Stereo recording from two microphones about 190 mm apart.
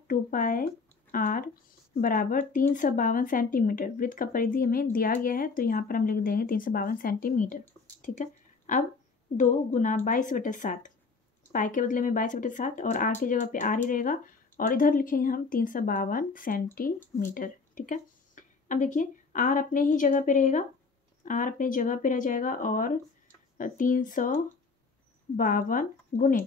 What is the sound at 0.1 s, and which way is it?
Speech, 45° left (ahead or behind).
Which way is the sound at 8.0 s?
40° left (ahead or behind).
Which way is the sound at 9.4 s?
40° left (ahead or behind).